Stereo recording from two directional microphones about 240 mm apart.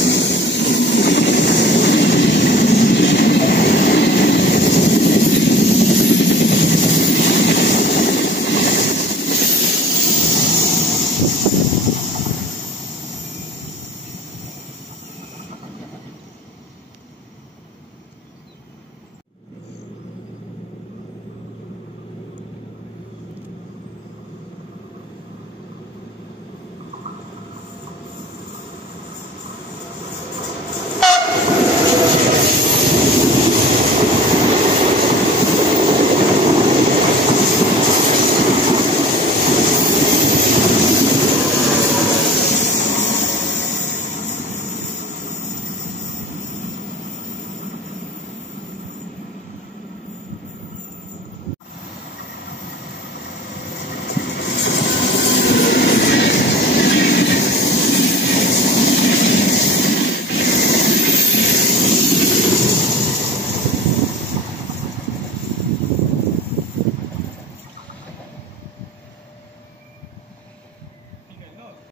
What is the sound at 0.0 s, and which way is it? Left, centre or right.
Vehicle, left.